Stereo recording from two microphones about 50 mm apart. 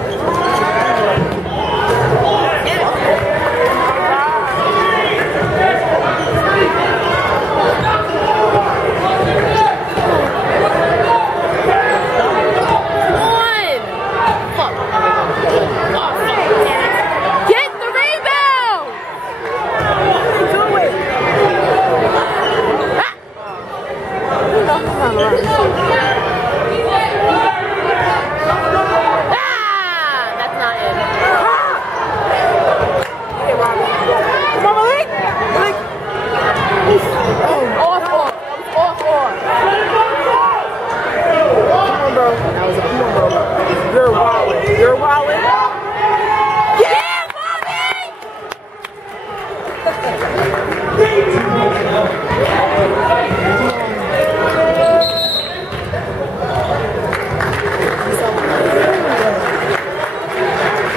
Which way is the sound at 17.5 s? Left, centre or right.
Left.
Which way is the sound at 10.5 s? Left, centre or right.
Centre.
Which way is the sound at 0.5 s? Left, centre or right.
Centre.